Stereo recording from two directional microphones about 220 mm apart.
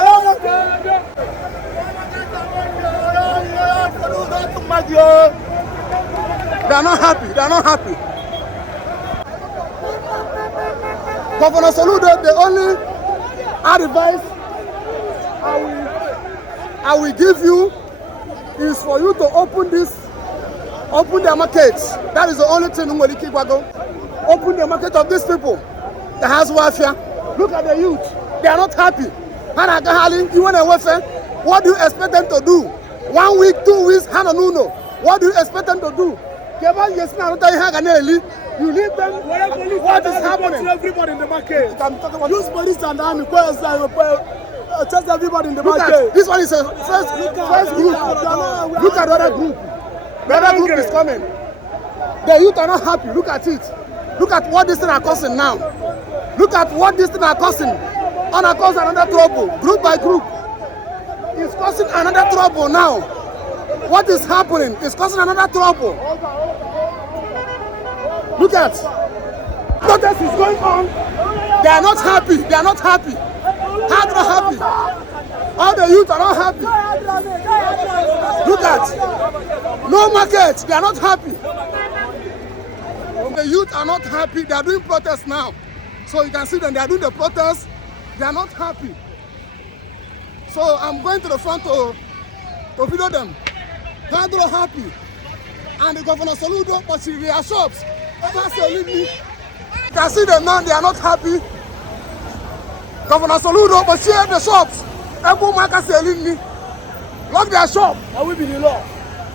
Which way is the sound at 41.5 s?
55° left (ahead or behind).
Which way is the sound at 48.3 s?
10° left (ahead or behind).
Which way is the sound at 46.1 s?
Centre (ahead or behind).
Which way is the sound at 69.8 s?
5° left (ahead or behind).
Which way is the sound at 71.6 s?
Centre (ahead or behind).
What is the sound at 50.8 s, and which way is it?
Speech, centre (ahead or behind).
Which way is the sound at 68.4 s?
15° left (ahead or behind).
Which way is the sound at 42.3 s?
25° left (ahead or behind).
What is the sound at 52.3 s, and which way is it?
Speech, 15° left (ahead or behind).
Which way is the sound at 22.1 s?
5° left (ahead or behind).